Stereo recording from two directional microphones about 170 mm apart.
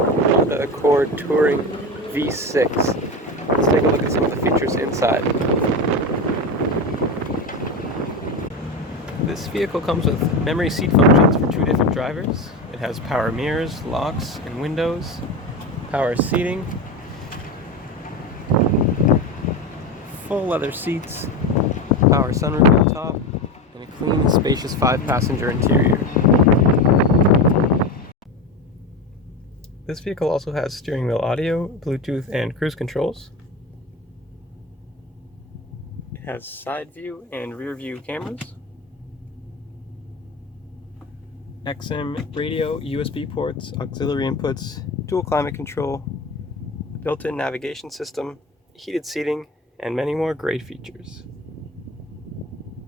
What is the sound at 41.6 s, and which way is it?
Speech, 25° left (ahead or behind).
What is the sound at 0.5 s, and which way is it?
Speech, 15° right (ahead or behind).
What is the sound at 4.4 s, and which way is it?
Speech, 15° right (ahead or behind).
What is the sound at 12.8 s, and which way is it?
Speech, centre (ahead or behind).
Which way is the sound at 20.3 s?
10° right (ahead or behind).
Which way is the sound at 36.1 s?
10° left (ahead or behind).